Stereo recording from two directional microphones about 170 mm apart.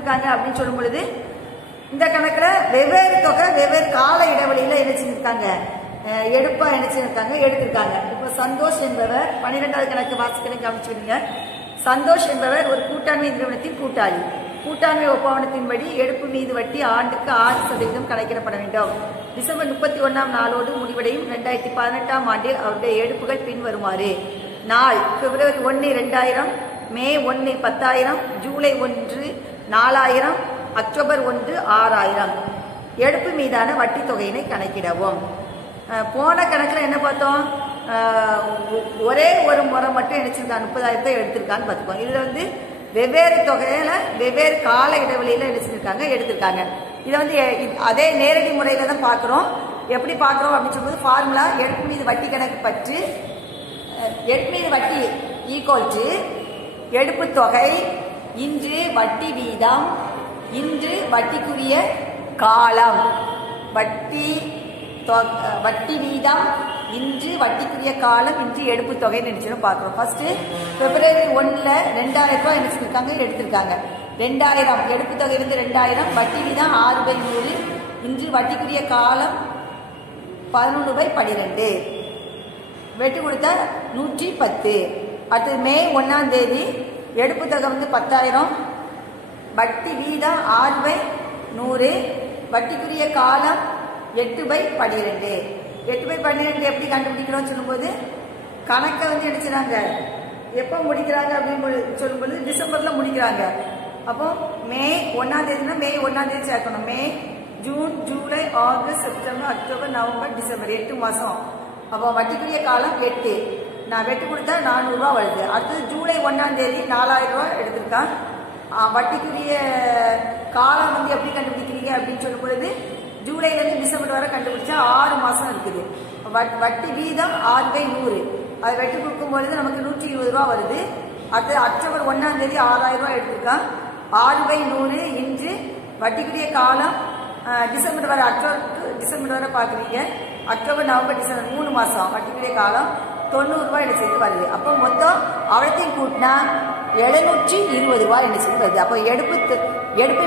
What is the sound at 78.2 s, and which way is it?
A woman's voice, 30° left (ahead or behind).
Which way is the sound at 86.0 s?
20° left (ahead or behind).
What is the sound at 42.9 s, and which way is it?
A man's voice, centre (ahead or behind).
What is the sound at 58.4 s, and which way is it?
A woman's voice, 30° left (ahead or behind).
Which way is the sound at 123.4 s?
15° left (ahead or behind).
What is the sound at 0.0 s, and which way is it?
A man's voice, 10° left (ahead or behind).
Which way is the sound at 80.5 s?
25° left (ahead or behind).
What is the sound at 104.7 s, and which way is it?
A woman's voice, 15° left (ahead or behind).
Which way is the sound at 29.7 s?
Centre (ahead or behind).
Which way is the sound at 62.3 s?
10° left (ahead or behind).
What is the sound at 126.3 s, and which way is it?
A woman's voice, 15° left (ahead or behind).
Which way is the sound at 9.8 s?
Centre (ahead or behind).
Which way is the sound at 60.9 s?
30° left (ahead or behind).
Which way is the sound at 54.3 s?
30° left (ahead or behind).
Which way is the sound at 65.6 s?
25° left (ahead or behind).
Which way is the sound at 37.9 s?
5° left (ahead or behind).